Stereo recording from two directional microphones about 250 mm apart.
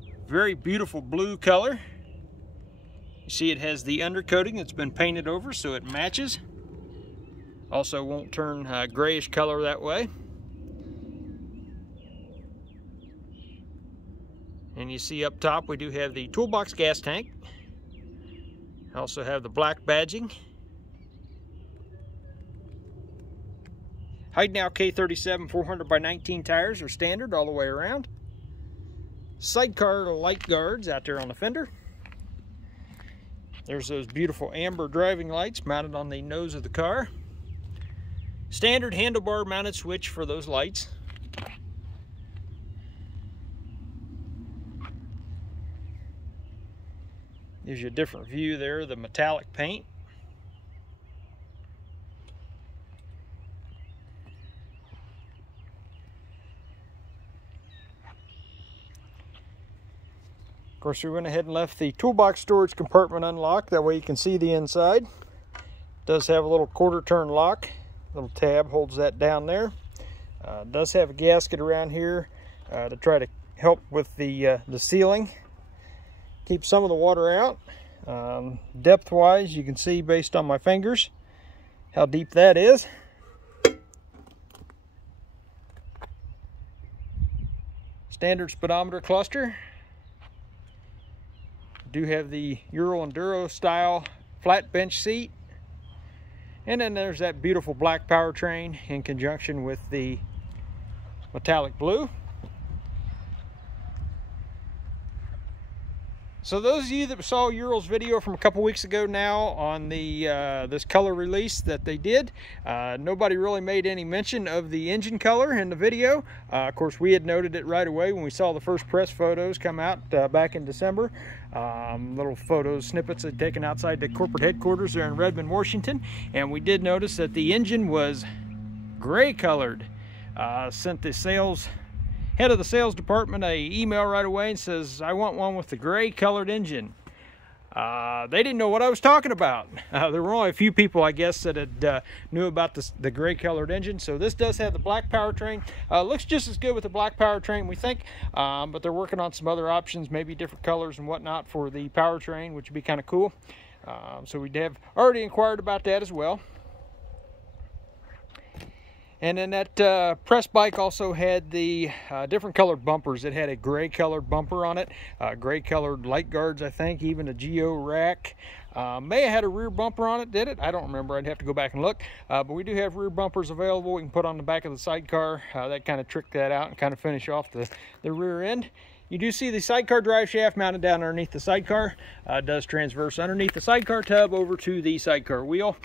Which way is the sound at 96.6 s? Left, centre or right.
Centre.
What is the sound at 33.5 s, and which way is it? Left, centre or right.
Speech, centre.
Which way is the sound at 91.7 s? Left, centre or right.
Centre.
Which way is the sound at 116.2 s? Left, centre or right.
Centre.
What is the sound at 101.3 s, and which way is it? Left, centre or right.
Speech, centre.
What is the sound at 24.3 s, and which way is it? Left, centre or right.
Speech, centre.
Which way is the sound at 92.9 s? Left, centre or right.
Centre.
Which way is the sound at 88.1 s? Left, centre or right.
Centre.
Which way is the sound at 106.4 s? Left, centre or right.
Centre.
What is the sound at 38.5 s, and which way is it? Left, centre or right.
Speech, centre.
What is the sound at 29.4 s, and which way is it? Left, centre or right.
Speech, centre.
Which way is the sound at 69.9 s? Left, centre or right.
Centre.